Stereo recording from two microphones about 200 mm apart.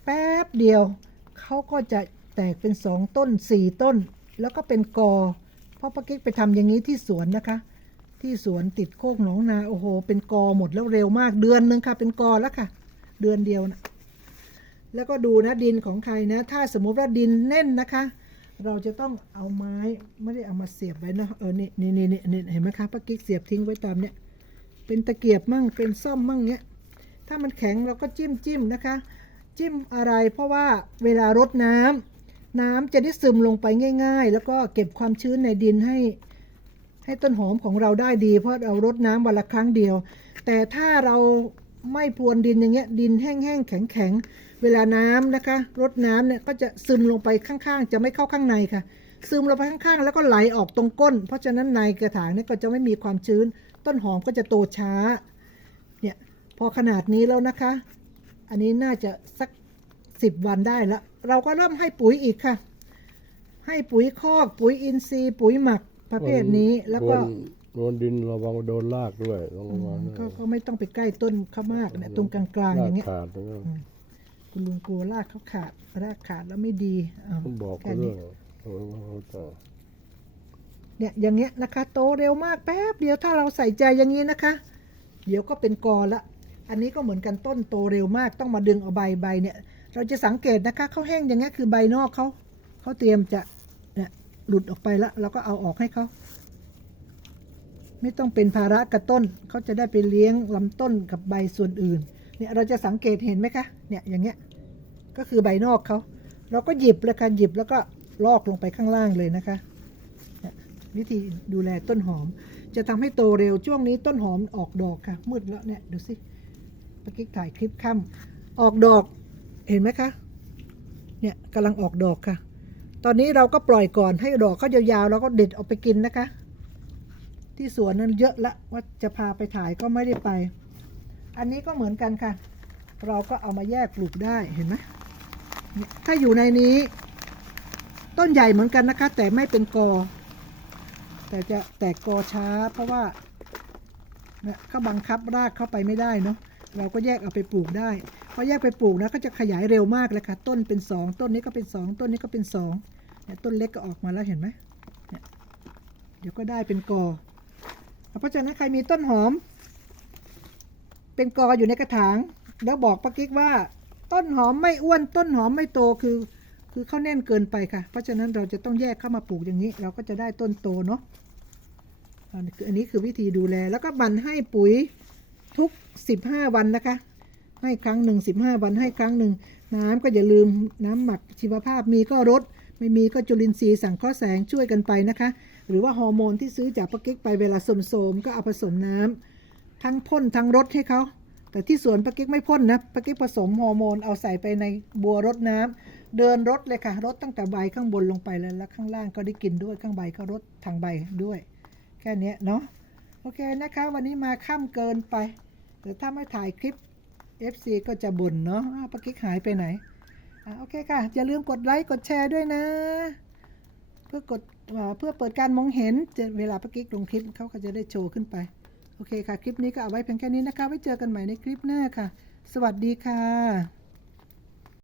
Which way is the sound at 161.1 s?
55° right (ahead or behind).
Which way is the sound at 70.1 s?
60° right (ahead or behind).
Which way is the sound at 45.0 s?
60° right (ahead or behind).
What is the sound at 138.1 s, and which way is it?
Speech, 65° right (ahead or behind).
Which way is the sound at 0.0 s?
55° right (ahead or behind).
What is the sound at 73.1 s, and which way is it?
Speech, 20° right (ahead or behind).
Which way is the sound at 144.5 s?
60° right (ahead or behind).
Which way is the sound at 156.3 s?
55° right (ahead or behind).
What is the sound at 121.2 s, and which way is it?
A woman's voice, 50° right (ahead or behind).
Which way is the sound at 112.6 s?
60° right (ahead or behind).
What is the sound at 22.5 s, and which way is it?
Speech, 65° right (ahead or behind).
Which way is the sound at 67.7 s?
15° right (ahead or behind).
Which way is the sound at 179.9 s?
55° right (ahead or behind).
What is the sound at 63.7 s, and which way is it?
Speech, 60° right (ahead or behind).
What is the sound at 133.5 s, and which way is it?
Speech, 55° right (ahead or behind).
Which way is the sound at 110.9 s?
65° right (ahead or behind).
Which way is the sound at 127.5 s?
60° right (ahead or behind).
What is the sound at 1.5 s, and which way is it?
Speech, 50° right (ahead or behind).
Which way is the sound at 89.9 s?
60° right (ahead or behind).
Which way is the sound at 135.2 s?
15° right (ahead or behind).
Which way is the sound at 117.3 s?
55° right (ahead or behind).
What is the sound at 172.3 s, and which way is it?
Speech, 55° right (ahead or behind).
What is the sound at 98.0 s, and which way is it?
Speech, 60° right (ahead or behind).